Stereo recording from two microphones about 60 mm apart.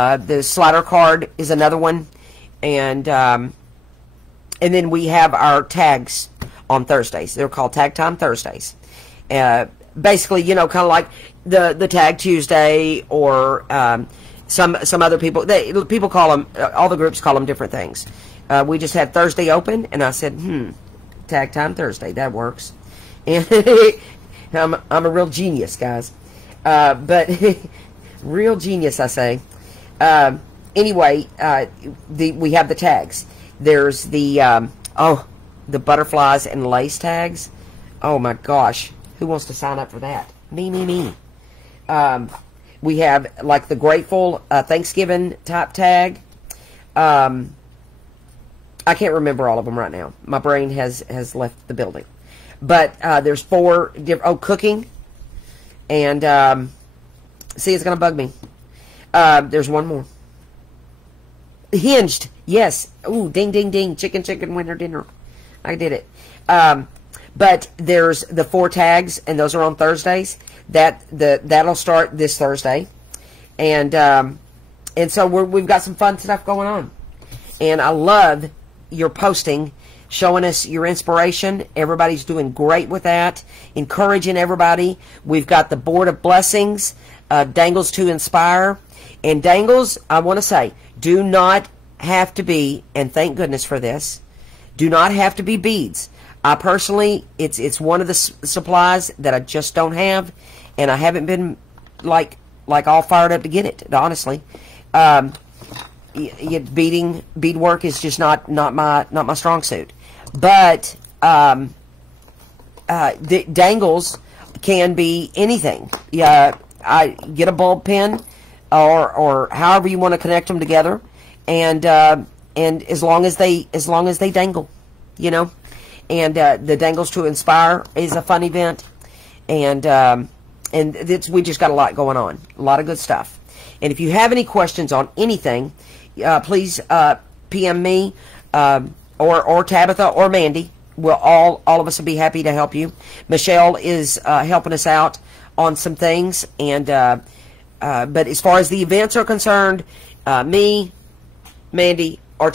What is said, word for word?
Uh, the slaughter card is another one. And um, and then we have our tags on Thursdays. They're called Tag Time Thursdays. Uh, basically, you know, kind of like the, the Tag Tuesday or um, some some other people. They, people call them, uh, all the groups call them different things. Uh, we just had Thursday open, and I said, hmm, Tag Time Thursday, that works. And I'm, I'm a real genius, guys. Uh, but real genius, I say. Uh, anyway, uh, the we have the tags. There's the, um, oh, the butterflies and lace tags. Oh, my gosh. Who wants to sign up for that? Me, me, me. Um, we have, like, the Grateful uh, Thanksgiving type tag. Um, I can't remember all of them right now. My brain has, has left the building. But uh, there's four different, oh, cooking. And, um, see, it's going to bug me. Uh, there's one more. Hinged, yes. Ooh, ding, ding, ding. Chicken, chicken, winter dinner. I did it. Um, but there's the four tags, and those are on Thursdays. That the that'll start this Thursday, and um, and so we're, we've got some fun stuff going on. And I love your posting, showing us your inspiration. Everybody's doing great with that, encouraging everybody. We've got the Board of Blessings, uh, Dangles to Inspire. And Dangles, I want to say, do not have to be, and thank goodness for this, do not have to be beads. I personally, it's it's one of the s supplies that I just don't have, and I haven't been like like all fired up to get it, honestly. Um, beading beadwork is just not not my not my strong suit. But um, uh, the Dangles can be anything. Yeah, I get a bulb pin, or or however you want to connect them together, and uh, and as long as they as long as they dangle, you know. And uh, the Dangles to Inspire is a fun event, and um, and it's, we just got a lot going on, a lot of good stuff. And if you have any questions on anything, uh, please uh, P M me uh, or or Tabitha or Mandy. We'll all all of us will be happy to help you. Michelle is uh, helping us out on some things, and uh, uh, but as far as the events are concerned, uh, me, Mandy,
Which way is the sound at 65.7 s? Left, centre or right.
Centre.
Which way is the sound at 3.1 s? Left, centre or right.
Centre.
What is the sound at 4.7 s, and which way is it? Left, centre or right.
Speech, centre.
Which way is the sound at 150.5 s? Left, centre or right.
Centre.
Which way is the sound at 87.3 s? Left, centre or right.
Centre.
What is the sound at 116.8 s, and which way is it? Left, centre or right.
Speech, centre.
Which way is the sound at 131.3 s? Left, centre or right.
Centre.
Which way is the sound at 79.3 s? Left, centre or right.
Centre.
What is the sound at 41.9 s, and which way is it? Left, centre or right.
Speech, centre.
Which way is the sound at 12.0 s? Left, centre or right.
Centre.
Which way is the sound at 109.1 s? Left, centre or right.
Centre.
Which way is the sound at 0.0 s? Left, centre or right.
Centre.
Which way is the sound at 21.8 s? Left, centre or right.
Centre.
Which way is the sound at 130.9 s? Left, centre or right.
Centre.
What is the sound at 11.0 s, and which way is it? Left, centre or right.
A man's voice, left.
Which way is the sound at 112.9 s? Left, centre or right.
Centre.